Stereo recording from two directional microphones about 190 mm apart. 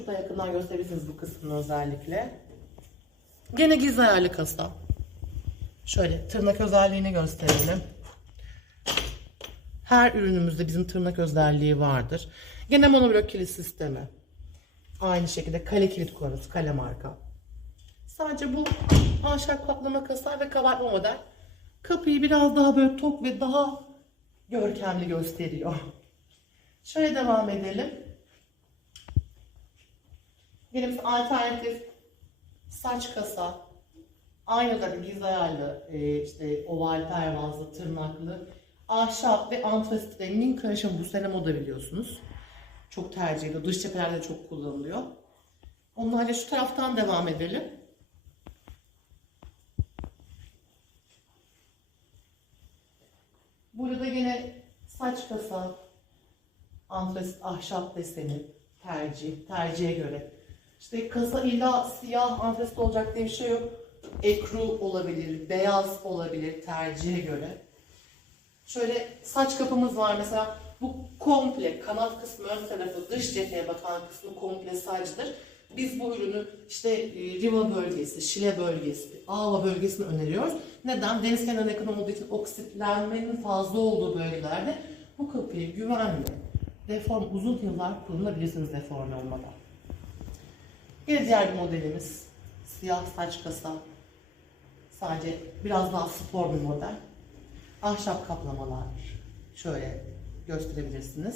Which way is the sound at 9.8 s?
90° right.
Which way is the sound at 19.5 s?
80° right.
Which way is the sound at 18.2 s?
15° right (ahead or behind).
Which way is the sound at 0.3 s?
15° right (ahead or behind).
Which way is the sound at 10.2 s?
75° right (ahead or behind).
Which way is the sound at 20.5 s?
85° right.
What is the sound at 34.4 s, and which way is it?
A man's voice, centre (ahead or behind).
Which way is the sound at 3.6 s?
90° right.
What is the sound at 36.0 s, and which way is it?
A man's voice, centre (ahead or behind).